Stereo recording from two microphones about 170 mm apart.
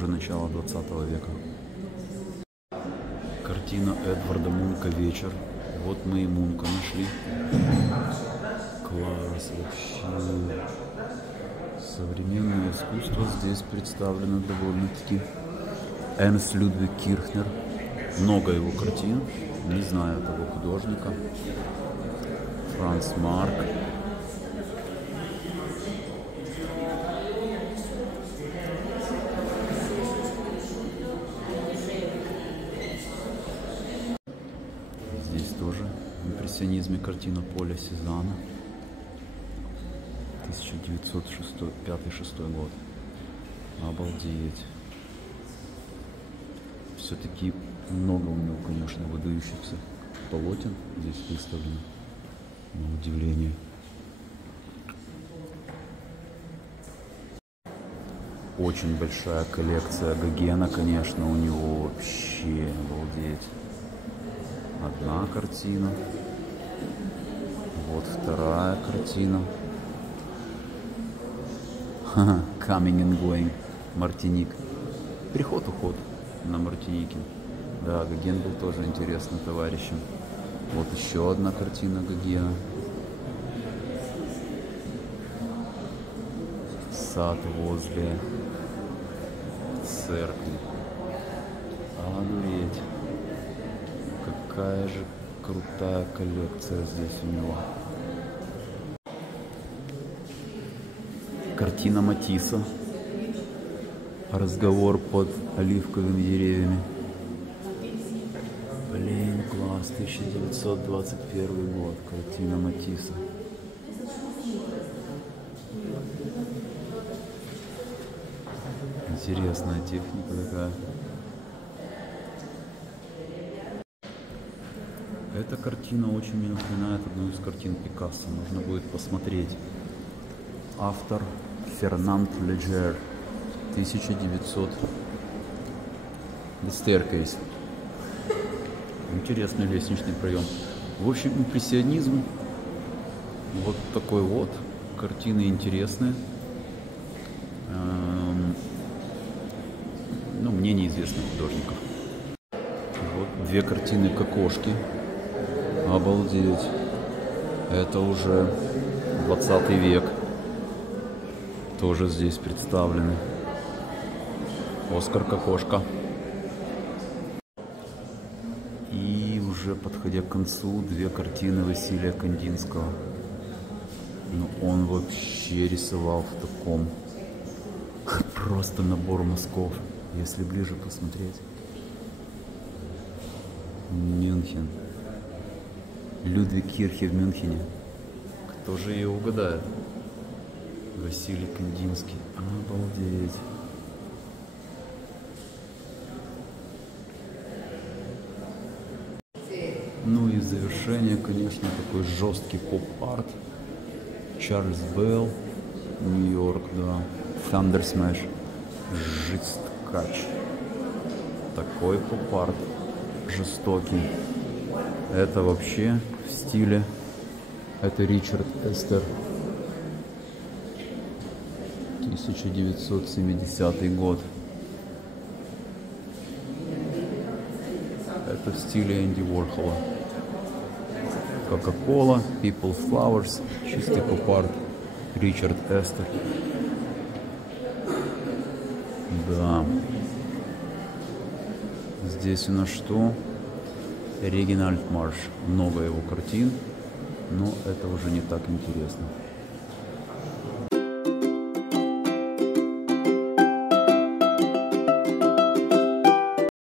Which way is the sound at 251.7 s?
35° left (ahead or behind).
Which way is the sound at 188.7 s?
5° right (ahead or behind).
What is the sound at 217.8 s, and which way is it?
A man's voice, 20° left (ahead or behind).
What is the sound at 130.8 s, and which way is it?
A man's voice, 15° right (ahead or behind).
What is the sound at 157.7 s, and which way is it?
A man's voice, 30° right (ahead or behind).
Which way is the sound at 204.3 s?
40° right (ahead or behind).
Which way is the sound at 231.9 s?
Centre (ahead or behind).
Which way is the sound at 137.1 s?
20° right (ahead or behind).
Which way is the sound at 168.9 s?
15° right (ahead or behind).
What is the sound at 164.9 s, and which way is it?
Speech, 5° left (ahead or behind).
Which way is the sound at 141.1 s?
5° right (ahead or behind).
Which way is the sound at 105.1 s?
15° right (ahead or behind).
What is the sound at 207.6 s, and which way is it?
Speech, 20° right (ahead or behind).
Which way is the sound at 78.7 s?
20° right (ahead or behind).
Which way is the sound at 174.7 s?
30° right (ahead or behind).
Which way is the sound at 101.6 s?
10° right (ahead or behind).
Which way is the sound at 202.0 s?
35° right (ahead or behind).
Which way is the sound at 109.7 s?
10° right (ahead or behind).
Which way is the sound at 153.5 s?
10° right (ahead or behind).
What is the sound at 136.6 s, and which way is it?
Speech, 30° right (ahead or behind).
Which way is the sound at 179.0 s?
10° right (ahead or behind).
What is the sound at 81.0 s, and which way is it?
Speech, 25° right (ahead or behind).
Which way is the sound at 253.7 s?
10° left (ahead or behind).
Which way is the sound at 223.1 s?
15° left (ahead or behind).